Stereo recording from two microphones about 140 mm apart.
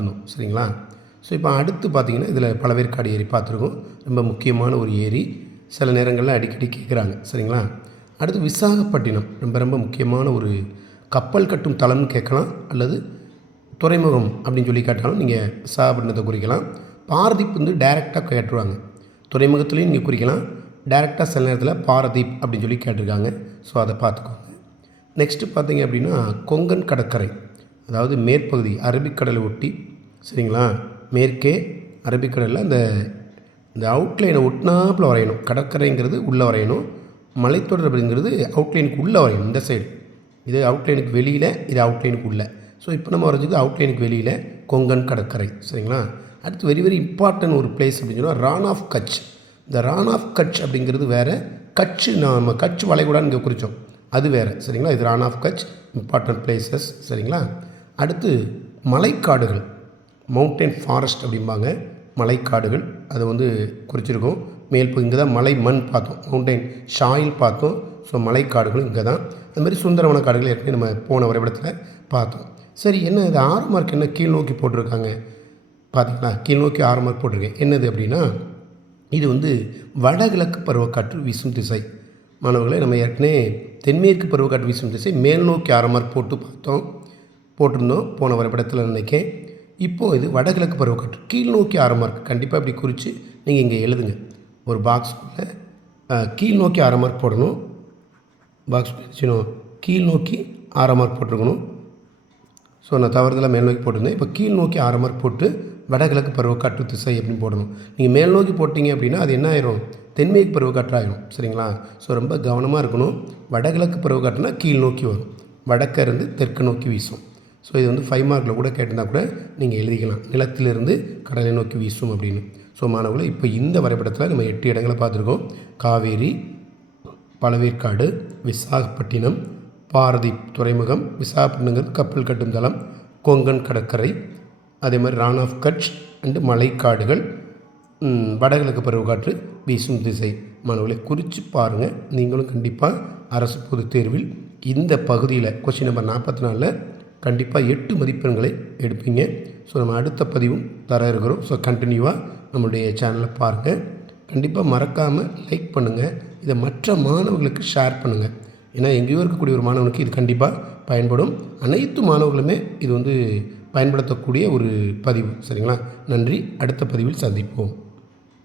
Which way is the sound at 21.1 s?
30° right (ahead or behind).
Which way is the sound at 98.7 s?
40° right (ahead or behind).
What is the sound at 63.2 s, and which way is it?
A man's voice, 30° right (ahead or behind).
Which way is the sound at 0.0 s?
30° right (ahead or behind).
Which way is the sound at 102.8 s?
35° right (ahead or behind).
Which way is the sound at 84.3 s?
35° right (ahead or behind).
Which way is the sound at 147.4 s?
30° right (ahead or behind).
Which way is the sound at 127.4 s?
35° right (ahead or behind).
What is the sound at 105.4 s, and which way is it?
A man's voice, 30° right (ahead or behind).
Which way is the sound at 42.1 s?
30° right (ahead or behind).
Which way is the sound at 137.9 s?
20° right (ahead or behind).